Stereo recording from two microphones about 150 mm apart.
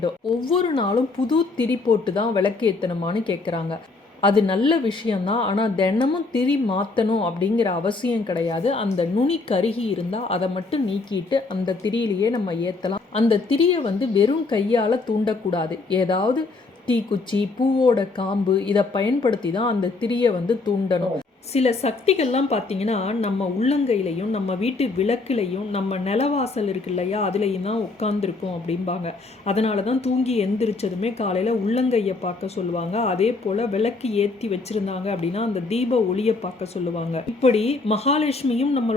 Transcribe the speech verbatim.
ஒவ்வொரு நாளும் புது திரி போட்டு தான் விளக்கு ஏற்றணுமான்னு கேட்குறாங்க. அது நல்ல விஷயந்தான். ஆனால் தினமும் திரி மாற்றணும் அப்படிங்கிற அவசியம் கிடையாது. அந்த நுனி கருகி இருந்தால் அதை மட்டும் நீக்கிட்டு அந்த திரியிலேயே நம்ம ஏற்றலாம். அந்த திரியை வந்து வெறும் கையால் தூண்டக்கூடாது. ஏதாவது தீக்குச்சி, பூவோட காம்பு இதை பயன்படுத்தி தான் அந்த திரியை வந்து தூண்டணும். சில சக்திகள்லாம் பார்த்திங்கன்னா நம்ம உள்ளங்கையிலையும் நம்ம வீட்டு விளக்குலையும் நம்ம நிலவாசல் இருக்கு இல்லையா அதுலேயும் தான் உட்காந்துருக்கும் அப்படிம்பாங்க. அதனால தான் தூங்கி எந்திரிச்சதுமே காலையில் உள்ளங்கையை பார்க்க சொல்லுவாங்க. அதே போல் விளக்கு ஏற்றி வச்சுருந்தாங்க அப்படின்னா அந்த தீப ஒளியை பார்க்க சொல்லுவாங்க. இப்படி மகாலட்சுமியும் நம்ம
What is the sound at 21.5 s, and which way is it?
A woman's voice, 45° left (ahead or behind).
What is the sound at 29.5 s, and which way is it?
A woman's voice, 45° left (ahead or behind).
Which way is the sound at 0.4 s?
35° left (ahead or behind).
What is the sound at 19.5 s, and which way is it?
Speech, 35° left (ahead or behind).